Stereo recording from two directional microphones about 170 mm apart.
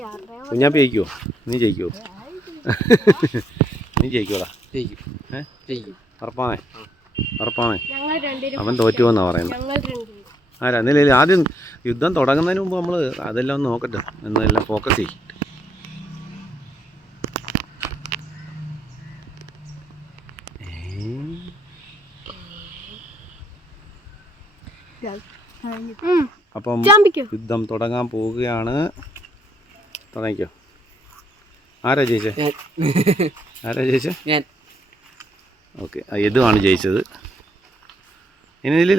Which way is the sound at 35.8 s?
5° left (ahead or behind).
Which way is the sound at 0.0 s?
10° left (ahead or behind).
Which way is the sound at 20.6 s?
Centre (ahead or behind).